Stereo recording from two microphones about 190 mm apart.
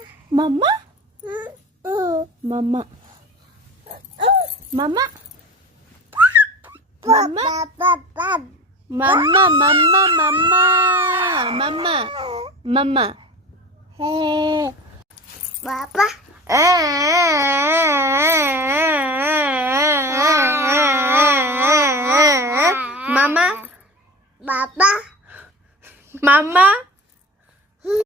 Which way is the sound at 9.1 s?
25° right (ahead or behind).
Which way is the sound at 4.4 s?
25° right (ahead or behind).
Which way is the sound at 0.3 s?
25° right (ahead or behind).